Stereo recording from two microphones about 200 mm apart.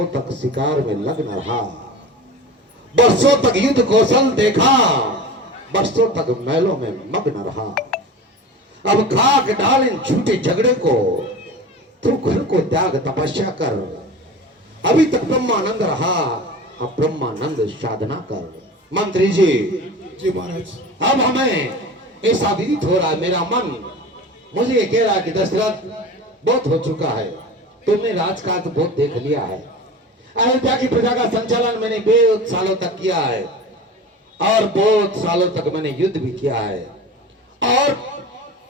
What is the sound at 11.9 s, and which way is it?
Speech, 65° right (ahead or behind).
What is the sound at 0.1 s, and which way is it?
A man's voice, 65° right (ahead or behind).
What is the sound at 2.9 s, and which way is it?
A man's voice, 65° right (ahead or behind).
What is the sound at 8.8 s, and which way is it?
A man's voice, 65° right (ahead or behind).